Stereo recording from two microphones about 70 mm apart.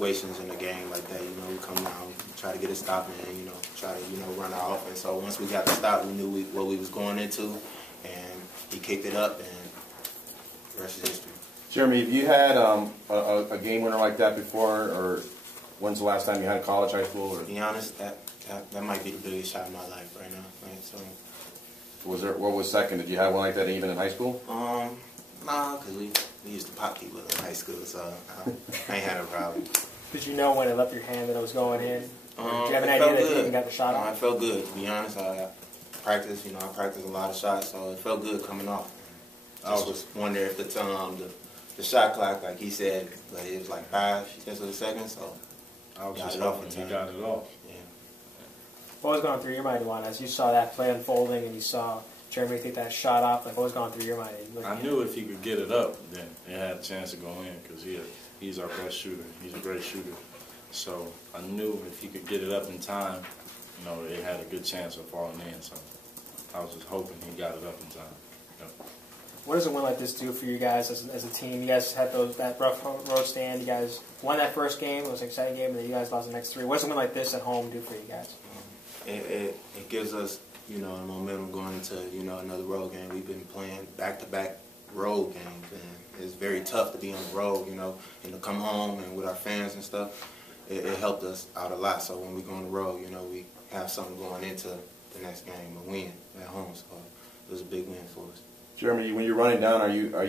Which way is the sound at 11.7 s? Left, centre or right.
Right.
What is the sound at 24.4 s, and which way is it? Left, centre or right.
Speech, centre.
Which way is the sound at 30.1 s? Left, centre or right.
Left.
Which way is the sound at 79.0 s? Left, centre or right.
Centre.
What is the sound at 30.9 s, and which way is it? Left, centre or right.
Speech, left.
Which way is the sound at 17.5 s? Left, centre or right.
Centre.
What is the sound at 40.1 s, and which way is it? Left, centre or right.
A man's voice, centre.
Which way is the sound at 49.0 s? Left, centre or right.
Left.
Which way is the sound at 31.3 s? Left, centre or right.
Left.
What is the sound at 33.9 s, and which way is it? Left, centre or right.
Speech, centre.